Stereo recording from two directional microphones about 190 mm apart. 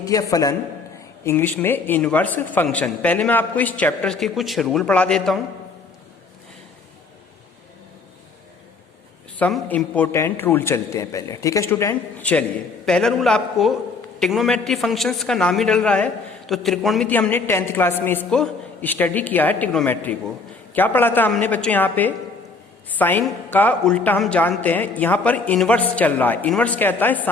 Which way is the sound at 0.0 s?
20° left (ahead or behind).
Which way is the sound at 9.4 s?
5° left (ahead or behind).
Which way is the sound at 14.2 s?
Centre (ahead or behind).